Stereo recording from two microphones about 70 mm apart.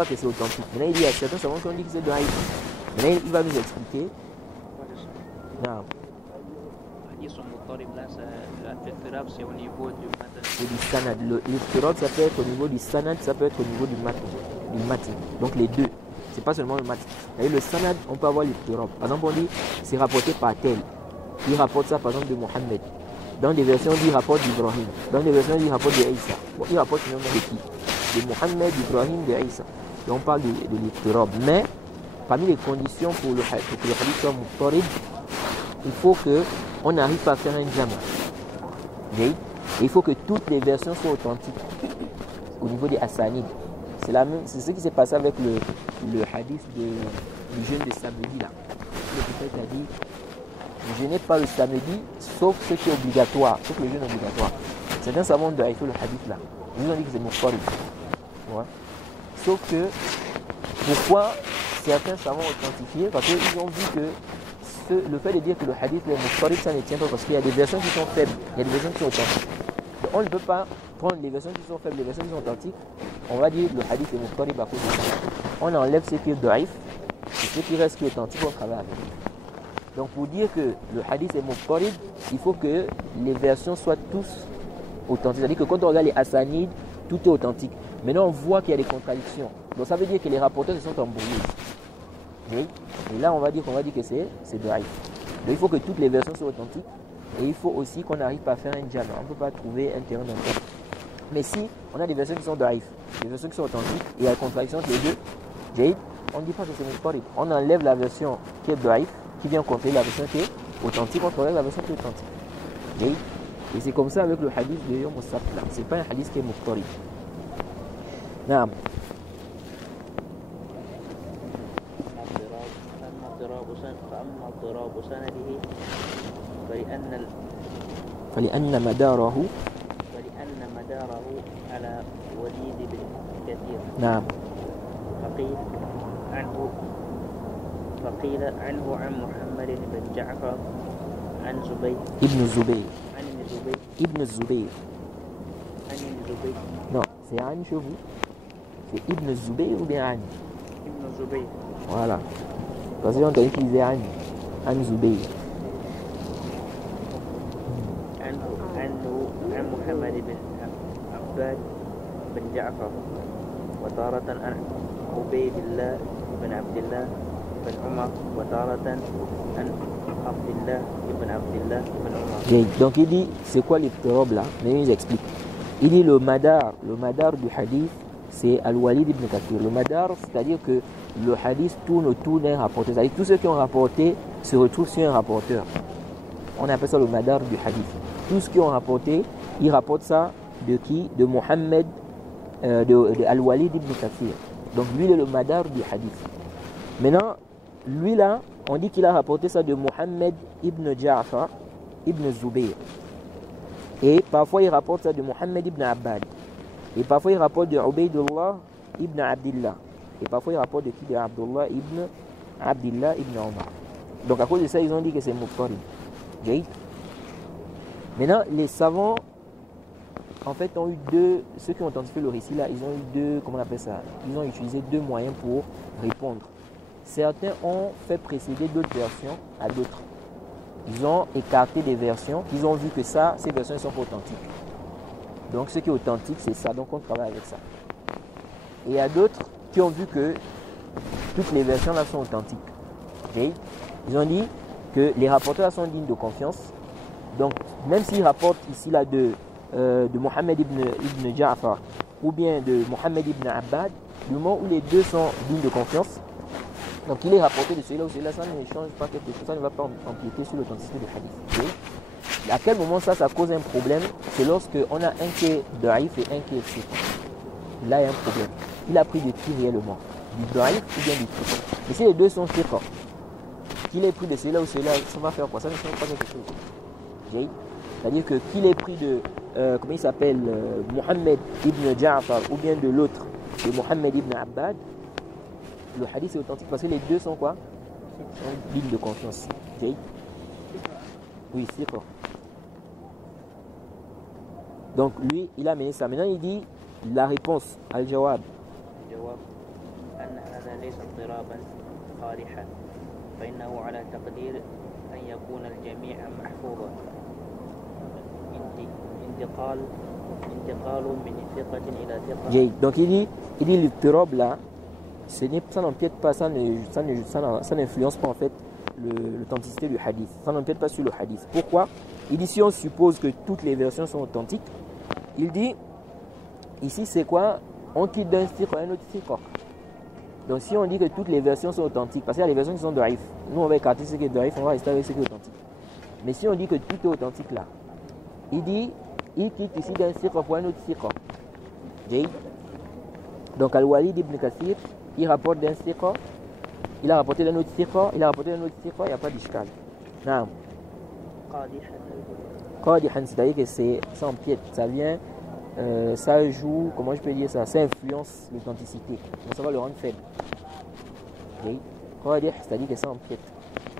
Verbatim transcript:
que c'est authentique. Maintenant, il y a certains savants qui ont dit que c'est de Haïti. Maintenant, il va nous expliquer. Non. C'est au niveau du matin. Du sanad. L'istirab, ça peut être au niveau du sanad, ça peut être au niveau du matin. Du matin. Donc les deux. C'est pas seulement le matin. Le sanad, on peut avoir l'istirab. Par exemple, on dit c'est rapporté par tel. Il rapporte ça par exemple de Mohammed. Dans des versions, on dit rapporte d'Ibrahim. Dans des versions, on dit rapporte de Isa. Bon, il rapporte finalement de qui? De Mohammed, d'Ibrahim, de Isa. Et on parle de, de l'istirab. Mais parmi les conditions pour, le, pour que le hadith soit muttarib, il faut qu'on n'arrive pas à faire un jama. Et il faut que toutes les versions soient authentiques au niveau des asanid. C'est ce qui s'est passé avec le, le hadith de, du jeûne de samedi là. Le prophète a dit ne jeûnez pas le samedi sauf ce qui est obligatoire, sauf le jeûne obligatoire. Certains savants de haïfou le hadith là. Ils nous ont dit que c'est muttarib. Ouais. Sauf que pourquoi certains savants authentifiés? Parce qu'ils ont vu que le fait de dire que le hadith est muttarib, ça ne tient pas parce qu'il y a des versions qui sont faibles, il y a des versions qui sont authentiques. Donc, on ne peut pas prendre les versions qui sont faibles, les versions qui sont authentiques, on va dire que le hadith est muttarib à cause de ça. On enlève ce qui est daïf et ce qui reste qui est authentique, on travaille avec. Donc pour dire que le hadith est muttarib, il faut que les versions soient tous authentiques. C'est-à-dire que quand on regarde les asanid, tout est authentique. Maintenant on voit qu'il y a des contradictions. Donc ça veut dire que les rapporteurs se sont embrouillés. Et, et là, on va dire qu'on va dire que c'est daïf. Donc il faut que toutes les versions soient authentiques. Et il faut aussi qu'on n'arrive pas à faire un jama. On ne peut pas trouver un terrain d'entente. Mais si on a des versions qui sont daïf, des versions qui sont authentiques, et il y a une contradiction entre les deux, Jade, on ne dit pas que c'est muttarib. On enlève la version qui est daïf, qui vient contrer la version qui est authentique, on enlève la version qui est authentique. Jade. Et c'est comme ça avec le hadith de Yom al-Sabt. Ce n'est pas un hadith qui est muttarib. Naam. فلأن فلأن مداره فلأن مداره على وليد بن كثير. نعم. فقيل عنه فقيل عنه عن محمد بن جعفر عن زبير ابن الزبير عن الزبير ابن الزبير عن الزبير. Non, c'est عن chez vous. C'est Ibn الزبير ou bien عن? Ibn الزبير. Voilà. Parce qu'on t'a utilisé عن عن زبير. محمد بن عباد بن جعفر وتارة عن عبيد الله بن عبد الله بن عمر وتارة عن عبد الله بن عبد الله بن عمر. Okay. Donc il dit c'est quoi l'iftirab là? Mais il explique. Il dit le madar, le madar du hadith c'est Al-Walid ibn Kathir. Le madar c'est-à-dire que le hadith tourne autour d'un rapporteur. C'est-à-dire que tous ceux qui ont rapporté se retrouvent sur un rapporteur. On appelle ça le madar du hadith. Tous ceux qui ont rapporté, il rapporte ça de qui? De Mohammed, euh, de, de Al-Walid ibn Kathir. Donc lui, il est le madar du hadith. Maintenant, lui là, on dit qu'il a rapporté ça de Mohammed ibn Ja'far. ibn Zubayr. Et parfois il rapporte ça de Mohammed ibn Abbad. Et parfois il rapporte de Ubaydullah ibn Abdillah. Et parfois il rapporte de qui? De Abdullah ibn Abdillah ibn Omar. Donc à cause de ça, ils ont dit que c'est Muqtarib. Maintenant, les savants, en fait, ont eu deux, ceux qui ont authentifié le récit là, ils ont eu deux, comment on appelle ça? Ils ont utilisé deux moyens pour répondre. Certains ont fait précéder d'autres versions à d'autres. Ils ont écarté des versions, ils ont vu que ça, ces versions ne sont pas authentiques. Donc ce qui est authentique, c'est ça, donc on travaille avec ça. Et il y a d'autres qui ont vu que toutes les versions là sont authentiques. Okay? Ils ont dit que les rapporteurs sont dignes de confiance. Donc même s'ils rapportent ici là de, euh, de Mohammed ibn, ibn Ja'far ou bien de Mohammed ibn Abbad, du moment où les deux sont dignes de confiance, donc il est rapporté de celui-là ou celui-là, ça ne change pas quelque chose, ça ne va pas empiéter sur l'authenticité du hadith. Okay? À quel moment ça, ça cause un problème? C'est lorsque on a un qui est daïf et un qui est fiqh. Là, il y a un problème. Il a pris de qui réellement? Du daïf ou bien du fiqh? Mais si les deux sont fiqh, qu'il ait pris de celui-là ou celui-là, ça va faire quoi? Ça ne change pas quelque chose. Okay? C'est-à-dire que qu'il ait pris de, euh, comment il s'appelle, euh, Mohammed ibn Ja'far ou bien de l'autre, de Mohammed ibn Abbad, le hadith est authentique parce que les deux sont quoi? Sont dignes de confiance. Okay? Oui, c'est quoi? Donc lui, il a amené ça. Maintenant, il dit la réponse, al-jawab. Al-jawab, أن هذا ليس اضطرابا قادحا فإنه على تقدير أن يكون الجميع محفوظا. انتقال انتقال من ثقة إلى ثقة. جيد. Donc il dit, il dit l'idtirab là, ça n'empiète pas, ça ne, ça ne, ça n'influence pas en fait l'authenticité du hadith. Ça n'empiète pas sur le hadith. Pourquoi? Il dit si on suppose que toutes les versions sont authentiques, il dit ici c'est quoi? On quitte d'un fiqh à un autre fiqh. Donc si on dit que toutes les versions sont authentiques, parce qu'il y a les versions qui sont daïf, nous on va écarter ce qui est daïf, on va rester avec ce qui est authentique. Mais si on dit que tout est authentique là, il dit il quitte ici d'un fiqh pour un autre fiqh. Donc Al-Walid ibn Kathir, il rapporte d'un fiqh, il a rapporté d'un autre fiqh, il a rapporté d'un autre fiqh, il n'y a pas d'ishkal. Non. Qadihan, c'est-à-dire que c'est ça empiète, ça vient, euh, ça joue, comment je peux dire ça, ça influence l'authenticité, donc ça va le rendre faible. Okay. Qadih, c'est-à-dire que ça empiète.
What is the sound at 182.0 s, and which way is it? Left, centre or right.
Speech, right.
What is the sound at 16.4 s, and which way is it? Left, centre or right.
Speech, right.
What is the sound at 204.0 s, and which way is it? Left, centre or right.
Speech, right.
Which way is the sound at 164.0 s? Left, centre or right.
Right.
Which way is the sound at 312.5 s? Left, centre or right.
Right.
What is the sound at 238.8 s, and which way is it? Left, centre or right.
Speech, right.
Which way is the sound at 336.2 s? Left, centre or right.
Right.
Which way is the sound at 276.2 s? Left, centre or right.
Centre.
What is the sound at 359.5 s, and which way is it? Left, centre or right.
Speech, right.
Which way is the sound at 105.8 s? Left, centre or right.
Right.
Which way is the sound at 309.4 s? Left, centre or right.
Centre.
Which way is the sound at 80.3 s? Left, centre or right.
Right.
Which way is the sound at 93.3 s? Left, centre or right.
Right.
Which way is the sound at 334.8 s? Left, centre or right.
Right.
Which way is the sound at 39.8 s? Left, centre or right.
Right.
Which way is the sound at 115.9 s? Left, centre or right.
Right.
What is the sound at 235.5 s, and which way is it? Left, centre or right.
Speech, right.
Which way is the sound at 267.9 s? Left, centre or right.
Right.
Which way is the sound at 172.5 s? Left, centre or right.
Right.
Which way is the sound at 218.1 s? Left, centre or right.
Right.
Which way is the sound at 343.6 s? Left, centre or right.
Right.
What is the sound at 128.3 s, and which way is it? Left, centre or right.
Speech, right.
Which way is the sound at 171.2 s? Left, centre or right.
Right.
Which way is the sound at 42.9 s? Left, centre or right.
Right.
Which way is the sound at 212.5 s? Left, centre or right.
Right.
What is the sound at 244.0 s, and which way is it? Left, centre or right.
Speech, right.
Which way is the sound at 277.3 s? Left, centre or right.
Right.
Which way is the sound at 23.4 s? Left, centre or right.
Right.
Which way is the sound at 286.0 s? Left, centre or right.
Right.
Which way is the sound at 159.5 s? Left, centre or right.
Right.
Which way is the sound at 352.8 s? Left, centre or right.
Right.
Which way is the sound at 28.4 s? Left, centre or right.
Right.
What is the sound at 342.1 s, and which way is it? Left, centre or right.
Speech, right.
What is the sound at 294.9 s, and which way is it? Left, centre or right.
Speech, right.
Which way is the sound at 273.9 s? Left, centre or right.
Right.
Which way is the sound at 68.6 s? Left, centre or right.
Right.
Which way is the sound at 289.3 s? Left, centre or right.
Right.